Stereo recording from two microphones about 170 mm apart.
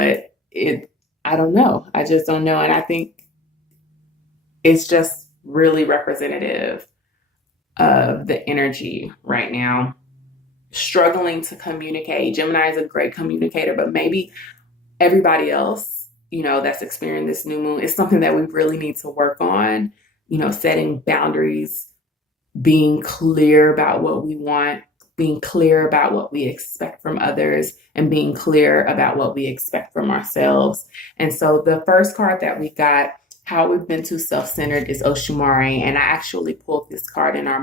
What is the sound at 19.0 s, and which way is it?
Speech, 55° left (ahead or behind).